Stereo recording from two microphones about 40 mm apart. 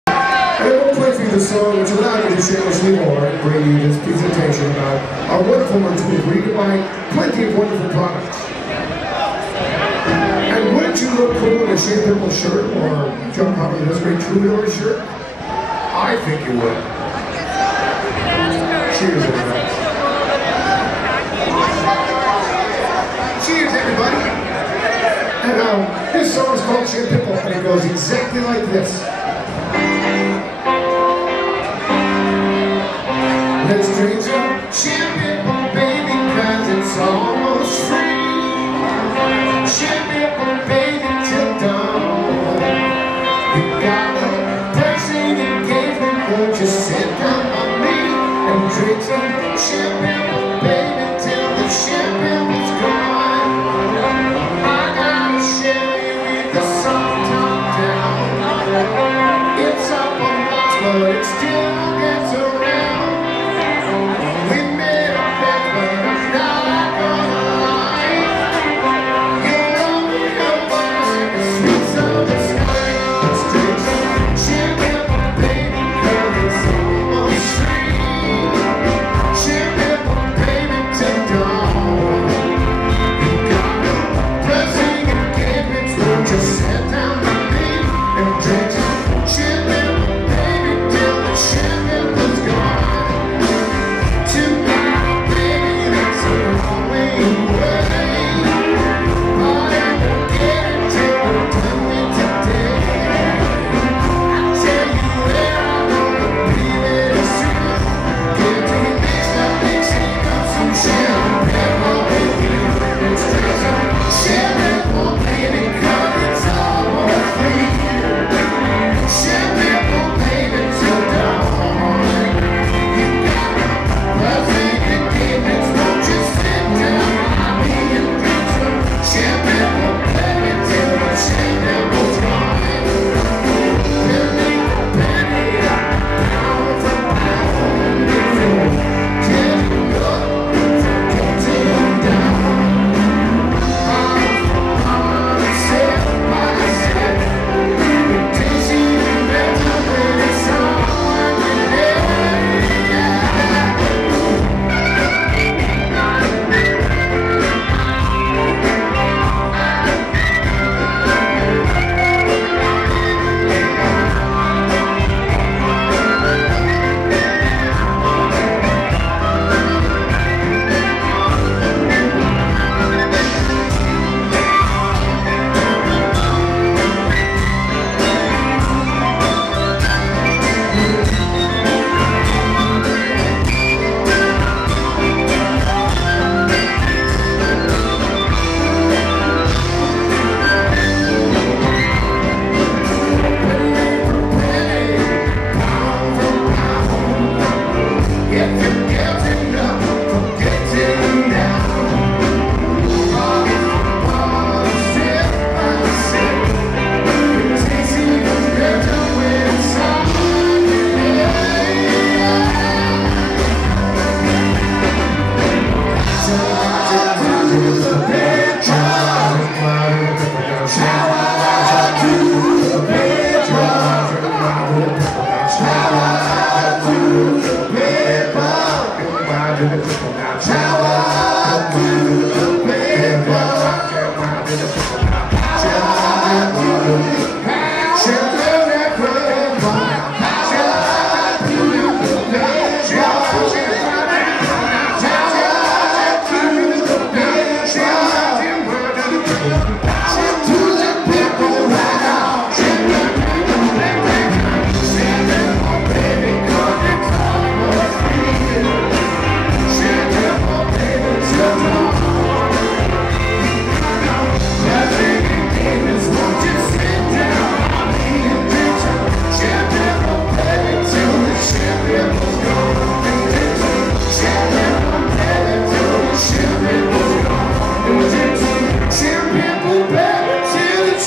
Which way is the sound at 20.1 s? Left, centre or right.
Left.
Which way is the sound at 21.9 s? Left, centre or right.
Centre.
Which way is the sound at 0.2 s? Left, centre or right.
Centre.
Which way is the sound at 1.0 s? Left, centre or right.
Centre.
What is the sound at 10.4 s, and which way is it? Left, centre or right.
Music, left.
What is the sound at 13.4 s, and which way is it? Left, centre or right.
A man's voice, centre.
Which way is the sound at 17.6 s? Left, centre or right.
Centre.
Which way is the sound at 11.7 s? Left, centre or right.
Left.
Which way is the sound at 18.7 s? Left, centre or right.
Left.